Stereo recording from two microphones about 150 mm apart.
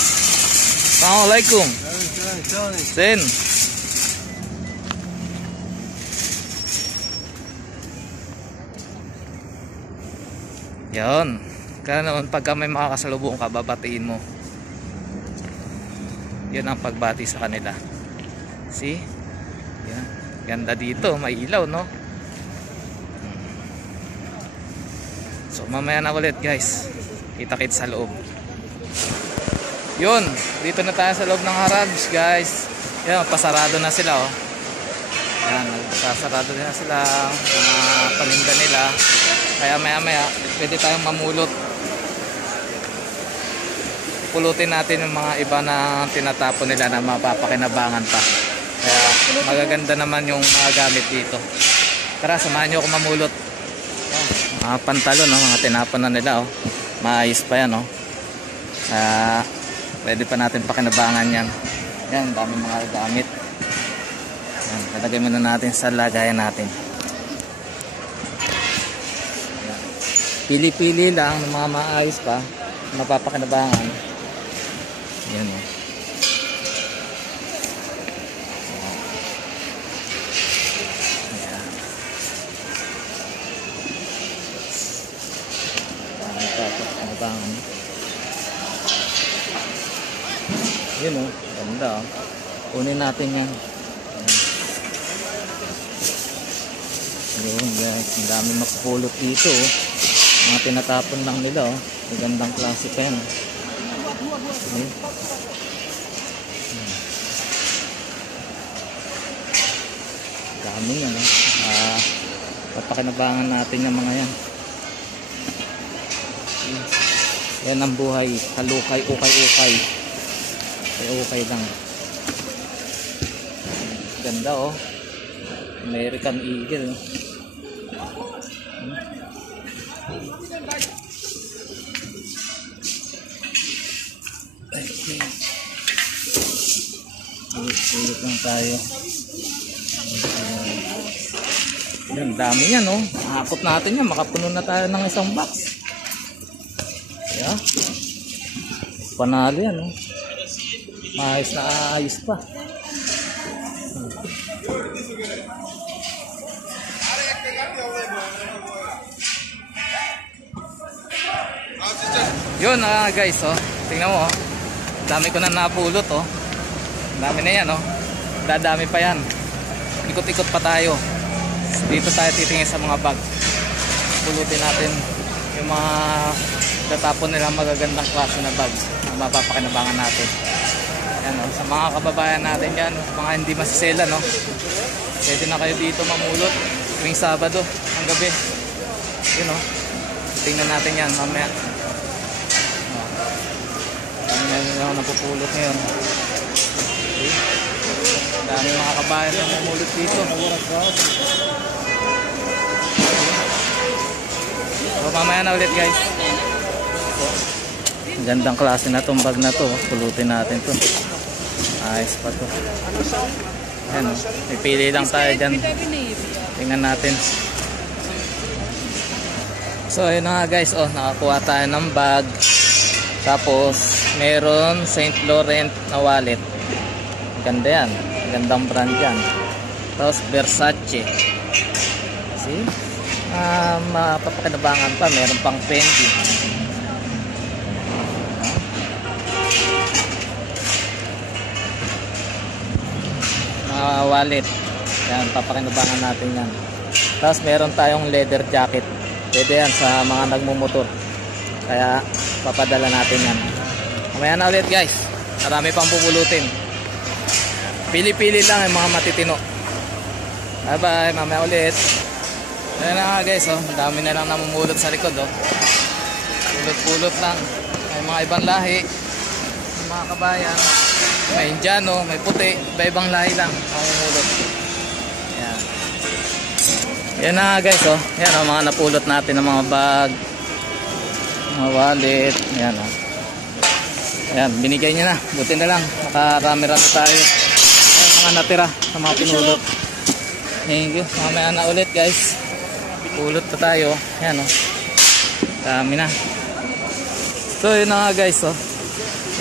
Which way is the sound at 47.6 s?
15° left (ahead or behind).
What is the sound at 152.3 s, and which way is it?
Speech, 25° left (ahead or behind).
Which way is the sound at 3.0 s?
Centre (ahead or behind).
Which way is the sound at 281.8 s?
20° left (ahead or behind).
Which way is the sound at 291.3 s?
35° left (ahead or behind).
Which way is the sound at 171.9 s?
Centre (ahead or behind).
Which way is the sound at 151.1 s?
35° left (ahead or behind).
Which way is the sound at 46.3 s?
Centre (ahead or behind).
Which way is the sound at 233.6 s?
20° left (ahead or behind).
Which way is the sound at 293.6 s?
20° left (ahead or behind).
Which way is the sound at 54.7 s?
10° left (ahead or behind).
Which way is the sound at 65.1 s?
20° left (ahead or behind).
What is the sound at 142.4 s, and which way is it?
Speech, 10° left (ahead or behind).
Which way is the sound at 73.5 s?
25° left (ahead or behind).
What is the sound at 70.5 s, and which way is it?
Speech, 20° left (ahead or behind).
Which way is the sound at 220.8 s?
5° right (ahead or behind).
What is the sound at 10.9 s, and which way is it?
Speech, centre (ahead or behind).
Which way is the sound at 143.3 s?
35° left (ahead or behind).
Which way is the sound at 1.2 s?
20° right (ahead or behind).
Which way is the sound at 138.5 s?
45° left (ahead or behind).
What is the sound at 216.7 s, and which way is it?
Speech, centre (ahead or behind).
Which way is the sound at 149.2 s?
30° left (ahead or behind).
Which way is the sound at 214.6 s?
5° left (ahead or behind).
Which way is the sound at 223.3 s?
5° left (ahead or behind).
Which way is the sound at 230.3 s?
5° left (ahead or behind).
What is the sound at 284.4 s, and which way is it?
Speech, 10° left (ahead or behind).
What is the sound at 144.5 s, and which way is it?
Speech, 25° left (ahead or behind).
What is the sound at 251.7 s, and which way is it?
Speech, 15° left (ahead or behind).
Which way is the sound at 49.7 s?
Centre (ahead or behind).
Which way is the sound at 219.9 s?
5° left (ahead or behind).